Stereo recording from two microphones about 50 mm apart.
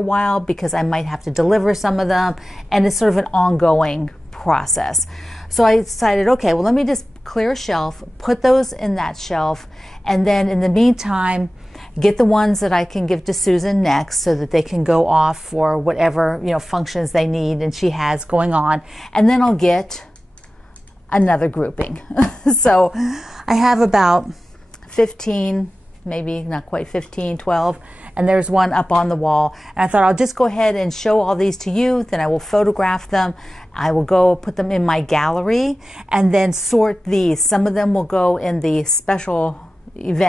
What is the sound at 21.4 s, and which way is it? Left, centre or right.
A woman's voice, left.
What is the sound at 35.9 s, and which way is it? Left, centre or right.
A woman's voice, centre.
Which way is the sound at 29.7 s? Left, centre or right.
Centre.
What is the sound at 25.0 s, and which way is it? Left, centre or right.
A woman's voice, centre.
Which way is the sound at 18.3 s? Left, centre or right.
Right.